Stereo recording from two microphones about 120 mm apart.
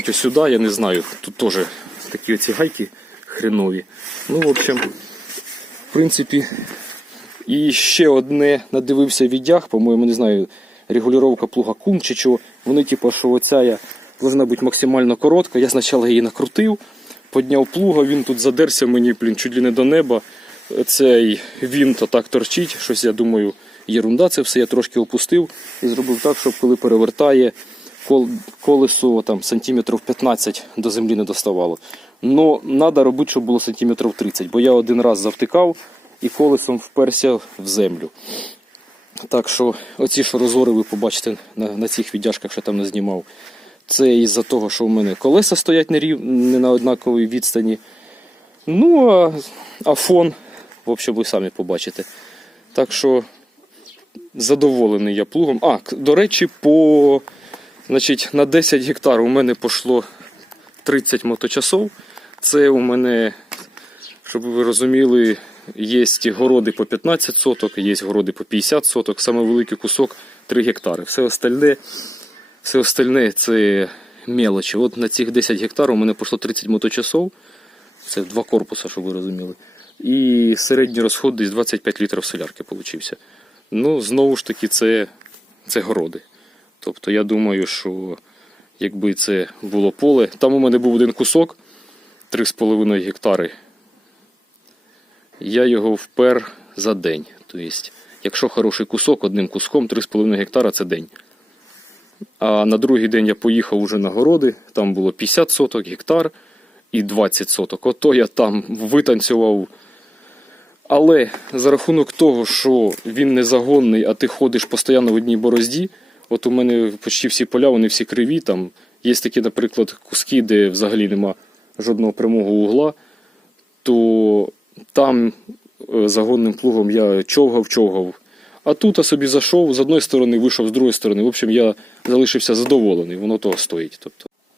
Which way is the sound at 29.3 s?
Centre (ahead or behind).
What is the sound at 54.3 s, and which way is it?
Speech, centre (ahead or behind).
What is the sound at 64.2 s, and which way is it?
Speech, 15° right (ahead or behind).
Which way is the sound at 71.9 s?
25° left (ahead or behind).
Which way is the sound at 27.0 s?
5° right (ahead or behind).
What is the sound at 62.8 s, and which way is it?
Speech, 15° left (ahead or behind).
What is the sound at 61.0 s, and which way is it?
Speech, 10° left (ahead or behind).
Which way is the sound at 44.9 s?
5° right (ahead or behind).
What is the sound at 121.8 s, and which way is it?
Speech, 25° right (ahead or behind).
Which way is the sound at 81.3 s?
5° left (ahead or behind).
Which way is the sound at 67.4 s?
Centre (ahead or behind).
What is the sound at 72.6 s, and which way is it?
Speech, 15° left (ahead or behind).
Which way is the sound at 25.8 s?
30° right (ahead or behind).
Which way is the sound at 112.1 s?
Centre (ahead or behind).